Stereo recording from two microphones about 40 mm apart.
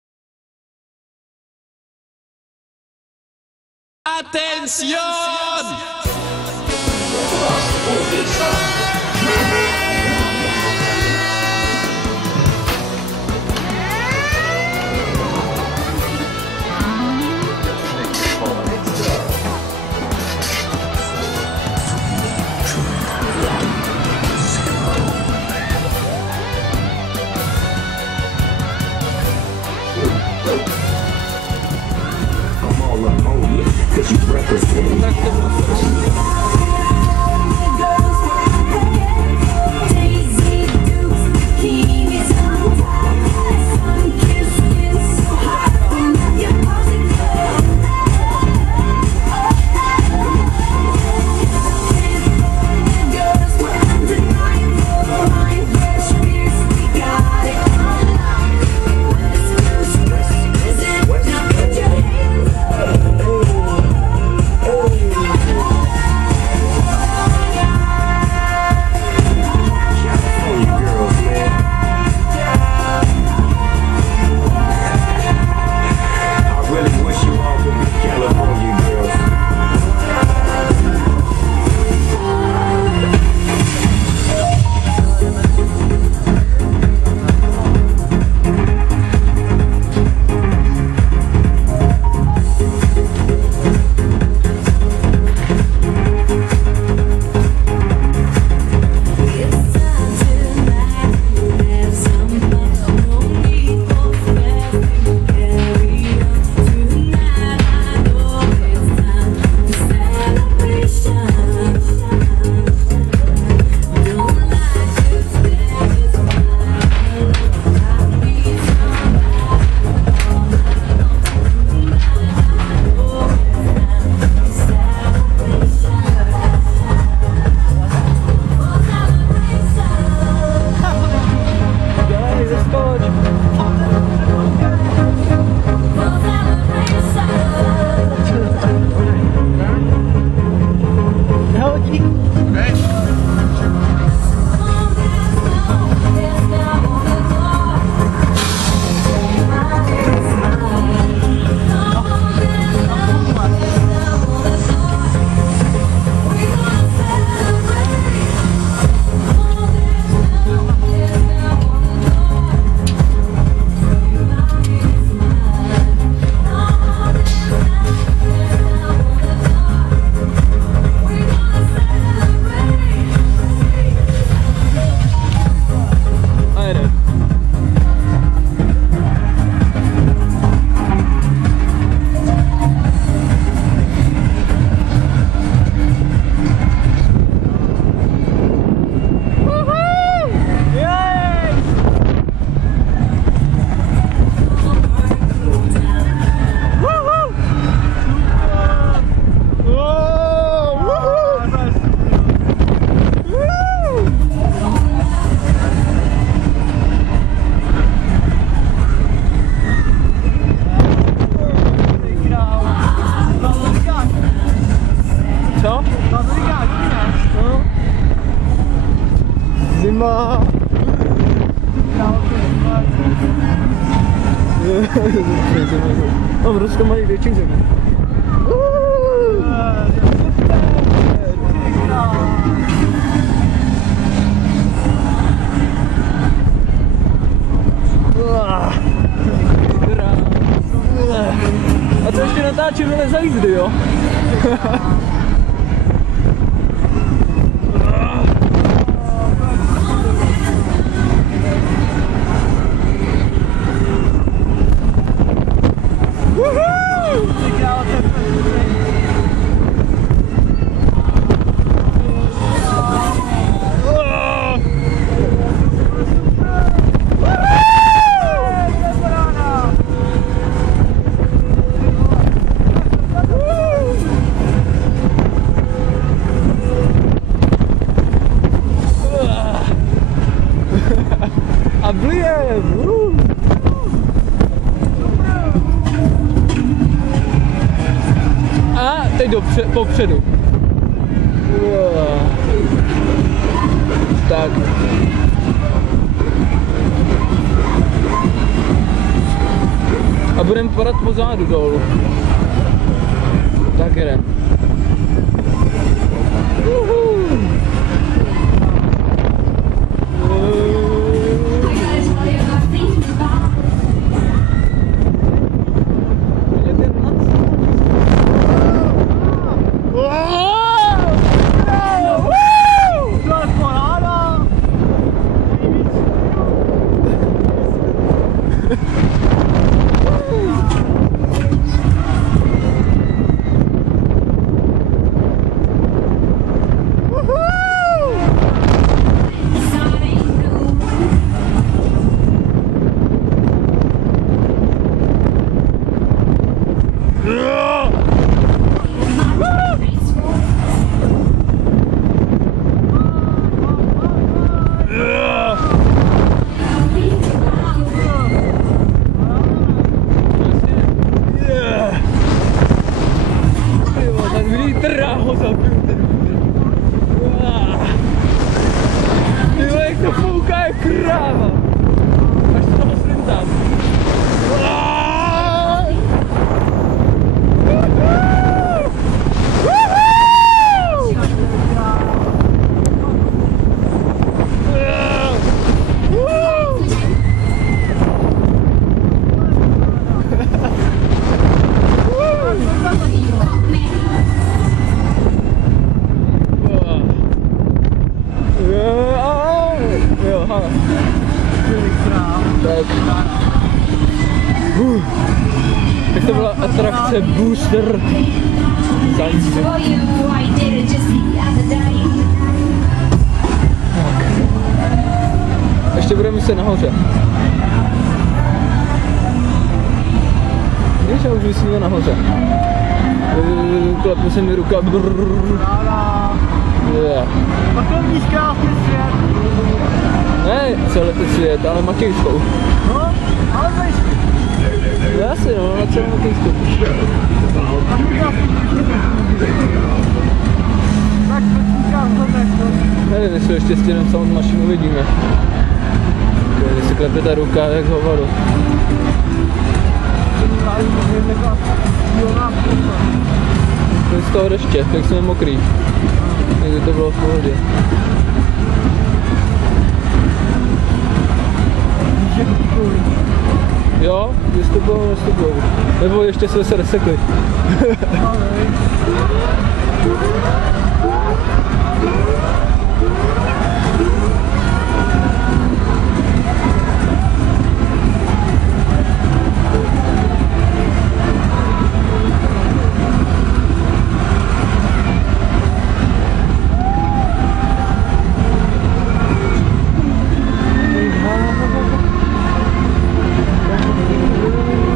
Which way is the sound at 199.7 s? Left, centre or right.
Right.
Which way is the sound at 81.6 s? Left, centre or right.
Centre.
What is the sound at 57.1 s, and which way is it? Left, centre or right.
Music, left.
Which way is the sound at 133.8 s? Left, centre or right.
Centre.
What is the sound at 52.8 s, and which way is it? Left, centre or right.
Music, left.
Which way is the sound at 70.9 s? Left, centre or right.
Left.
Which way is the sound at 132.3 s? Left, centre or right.
Right.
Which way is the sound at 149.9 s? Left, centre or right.
Centre.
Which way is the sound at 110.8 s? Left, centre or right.
Left.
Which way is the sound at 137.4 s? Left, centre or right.
Centre.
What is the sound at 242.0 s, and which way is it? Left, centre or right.
Vehicle, right.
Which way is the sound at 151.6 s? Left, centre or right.
Centre.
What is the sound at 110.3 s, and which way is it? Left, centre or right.
Music, centre.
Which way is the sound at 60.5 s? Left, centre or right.
Left.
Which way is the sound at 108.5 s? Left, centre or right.
Left.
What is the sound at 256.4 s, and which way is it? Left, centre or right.
Hubbub, centre.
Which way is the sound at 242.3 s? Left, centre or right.
Right.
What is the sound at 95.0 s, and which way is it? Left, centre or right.
Music, left.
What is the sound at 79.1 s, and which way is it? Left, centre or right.
Music, centre.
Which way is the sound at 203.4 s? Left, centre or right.
Right.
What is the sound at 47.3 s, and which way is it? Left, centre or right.
Music, left.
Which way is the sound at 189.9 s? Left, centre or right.
Right.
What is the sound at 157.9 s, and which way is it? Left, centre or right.
Music, right.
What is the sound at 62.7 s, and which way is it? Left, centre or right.
Music, left.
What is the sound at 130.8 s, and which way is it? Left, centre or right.
Music, right.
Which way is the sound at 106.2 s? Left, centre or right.
Left.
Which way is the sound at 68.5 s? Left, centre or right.
Left.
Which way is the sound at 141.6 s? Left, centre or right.
Right.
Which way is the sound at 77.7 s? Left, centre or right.
Left.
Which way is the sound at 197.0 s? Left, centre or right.
Right.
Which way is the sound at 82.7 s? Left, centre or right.
Left.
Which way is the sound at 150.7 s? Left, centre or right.
Centre.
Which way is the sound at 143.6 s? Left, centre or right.
Centre.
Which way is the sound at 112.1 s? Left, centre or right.
Centre.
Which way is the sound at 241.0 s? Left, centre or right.
Right.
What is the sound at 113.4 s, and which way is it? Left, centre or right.
Music, left.